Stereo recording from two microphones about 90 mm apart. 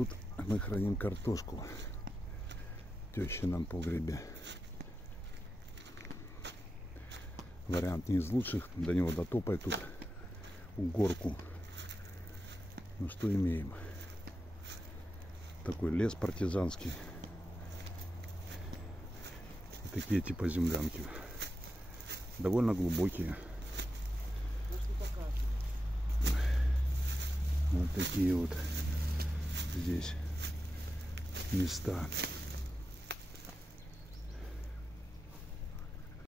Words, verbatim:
Тут мы храним картошку. Теща нам в погребе. Вариант не из лучших. До него дотопать тут у горку. Ну что имеем? Такой лес партизанский. И такие типа землянки. Довольно глубокие. Вот такие вот здесь места.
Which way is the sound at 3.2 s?
30° left (ahead or behind).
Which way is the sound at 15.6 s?
15° left (ahead or behind).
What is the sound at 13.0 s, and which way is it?
Speech, 20° left (ahead or behind).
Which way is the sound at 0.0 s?
15° left (ahead or behind).